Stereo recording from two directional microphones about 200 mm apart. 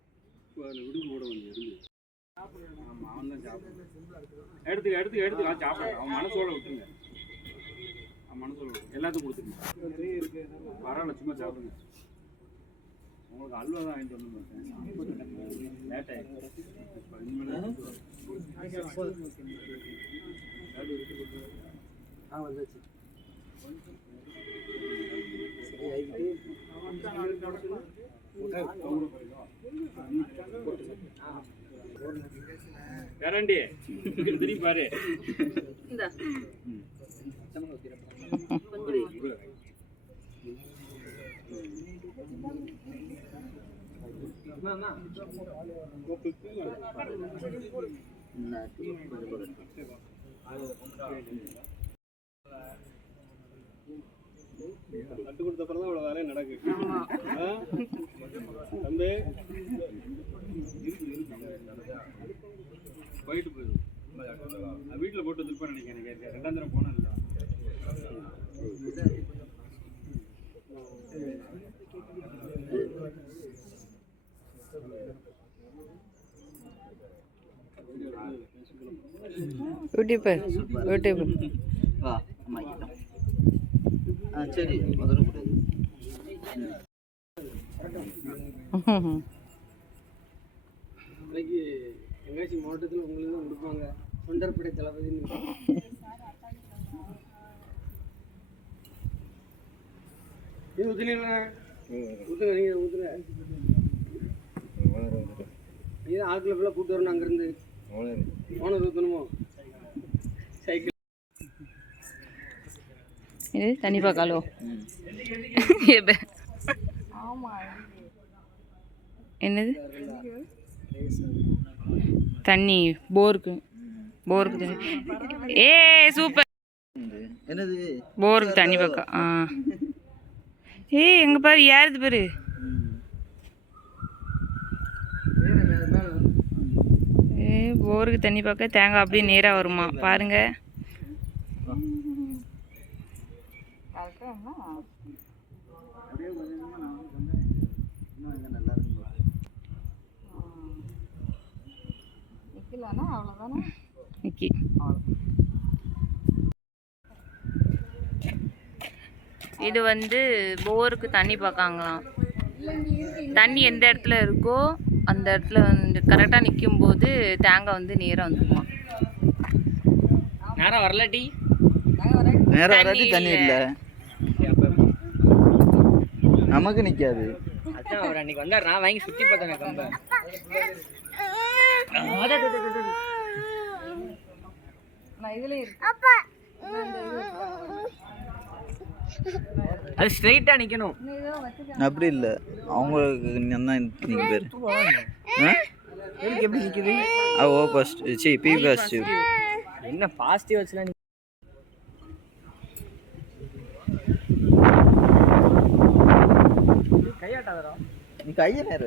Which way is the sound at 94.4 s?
35° right (ahead or behind).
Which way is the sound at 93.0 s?
35° right (ahead or behind).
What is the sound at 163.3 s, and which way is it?
Speech, 20° left (ahead or behind).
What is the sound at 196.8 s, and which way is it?
A child's voice, 5° left (ahead or behind).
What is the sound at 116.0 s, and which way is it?
Speech, 20° left (ahead or behind).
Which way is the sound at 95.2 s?
10° left (ahead or behind).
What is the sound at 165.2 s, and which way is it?
Speech, 20° left (ahead or behind).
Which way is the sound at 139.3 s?
5° left (ahead or behind).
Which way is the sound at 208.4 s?
65° left (ahead or behind).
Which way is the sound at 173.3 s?
20° left (ahead or behind).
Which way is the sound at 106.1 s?
30° right (ahead or behind).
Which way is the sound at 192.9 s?
5° left (ahead or behind).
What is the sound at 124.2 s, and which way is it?
Speech, 5° left (ahead or behind).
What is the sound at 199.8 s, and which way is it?
Speech, 25° right (ahead or behind).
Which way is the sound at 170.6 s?
50° left (ahead or behind).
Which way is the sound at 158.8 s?
35° left (ahead or behind).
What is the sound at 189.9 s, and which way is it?
Speech, 30° left (ahead or behind).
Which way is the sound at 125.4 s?
5° left (ahead or behind).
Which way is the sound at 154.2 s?
10° left (ahead or behind).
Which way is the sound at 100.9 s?
35° right (ahead or behind).